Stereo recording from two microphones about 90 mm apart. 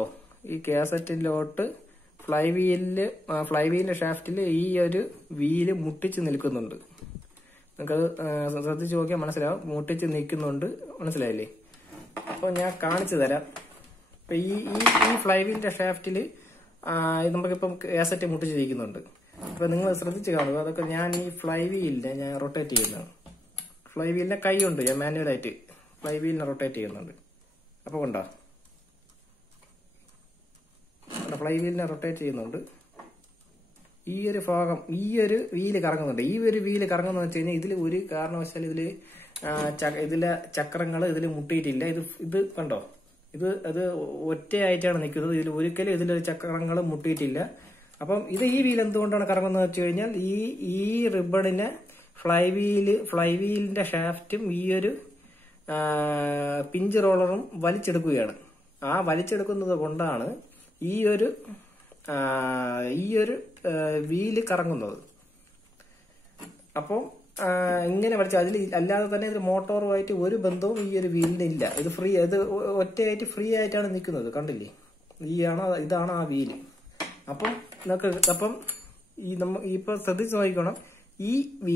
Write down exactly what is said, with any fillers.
ഈ കാസറ്റിലോട്ട് fly വീലില് fly വീലിന്റെ ഷാഫ്റ്റില് ഈ ഒരു വീല് മുട്ടിച്ച് നിൽക്കുന്നുണ്ട്. നിങ്ങൾക്കത് ശ്രദ്ധിച്ചു നോക്കിയാൽ മനസ്സിലാവും. മുട്ടിച്ച് നിൽക്കുന്നുണ്ട്, മനസ്സിലായില്ലേ? അപ്പൊ ഞാൻ കാണിച്ചു തരാം. അപ്പൊ ഈ ഈ ഫ്ലൈ വീലിന്റെ ഷാഫ്റ്റില് നമുക്കിപ്പം കാസറ്റ് മുട്ടിച്ച് നിൽക്കുന്നുണ്ട്. അപ്പൊ നിങ്ങൾ ശ്രദ്ധിച്ച് കാണുക. അതൊക്കെ ഞാൻ ഈ ഫ്ലൈ വീലിനെ ഞാൻ റൊട്ടേറ്റ് ചെയ്യുന്നതാണ്. ഫ്ലൈ വീലിനെ കൈ കൊണ്ട് ഞാൻ മാനുവലായിട്ട് ഫ്ലൈ വീലിനെ റൊട്ടേറ്റ് ചെയ്യുന്നുണ്ട്. അപ്പൊ കൊണ്ടോ ഫ്ലൈ വീലിനെ റൊട്ടേറ്റ് ചെയ്യുന്നുണ്ട്. ഈ ഒരു ഭാഗം ഈ ഒരു വീല് കറങ്ങുന്നുണ്ട്. ഈ ഒരു വീല് കറങ്ങുന്ന വെച്ച് കഴിഞ്ഞാൽ ഇതിൽ ഒരു കാരണവശാൽ ഇതില് ഇതിലെ ചക്രങ്ങൾ ഇതിൽ മുട്ടിയിട്ടില്ല. ഇത് ഇത് കണ്ടോ, ഇത് അത് ഒറ്റയായിട്ടാണ് നിൽക്കുന്നത്. ഇതിൽ ഒരിക്കലും ഇതിലൊരു ചക്രങ്ങൾ മുട്ടിയിട്ടില്ല. അപ്പം ഇത് ഈ വീൽ എന്തുകൊണ്ടാണ് കറങ്ങുന്നത് വെച്ച് കഴിഞ്ഞാൽ ഈ ഈ റിബണിനെ ഫ്ലൈ വീല് ഫ്ലൈ വീലിന്റെ ഷാഫ്റ്റും ഈ ഒരു പിഞ്ച് റോളറും വലിച്ചെടുക്കുകയാണ്. ആ വലിച്ചെടുക്കുന്നത് കൊണ്ടാണ് ഈ ഒരു ഈ ഒരു വീല് കറങ്ങുന്നത്. അപ്പം ഇങ്ങനെ വലിച്ച അതിൽ അല്ലാതെ തന്നെ ഇത് മോട്ടോറുമായിട്ട് ഒരു ബന്ധവും ഈ ഒരു വീലിന് ഇല്ല. ഇത് ഫ്രീ ഇത് ഒറ്റയായിട്ട് ഫ്രീ ആയിട്ടാണ് നിൽക്കുന്നത്. കണ്ടില്ലേ? ഈ ആണ് ഇതാണ് ആ വീല്. അപ്പം നമുക്ക് അപ്പം ഈ നമ്മ ഇപ്പൊ ശ്രദ്ധിച്ച് നോക്കണം. ഈ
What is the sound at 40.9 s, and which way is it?
Speech, 25° left (ahead or behind).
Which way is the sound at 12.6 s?
30° left (ahead or behind).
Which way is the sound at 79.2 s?
25° left (ahead or behind).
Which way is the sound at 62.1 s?
25° left (ahead or behind).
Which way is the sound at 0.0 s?
25° left (ahead or behind).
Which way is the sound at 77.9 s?
20° left (ahead or behind).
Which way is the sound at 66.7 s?
30° left (ahead or behind).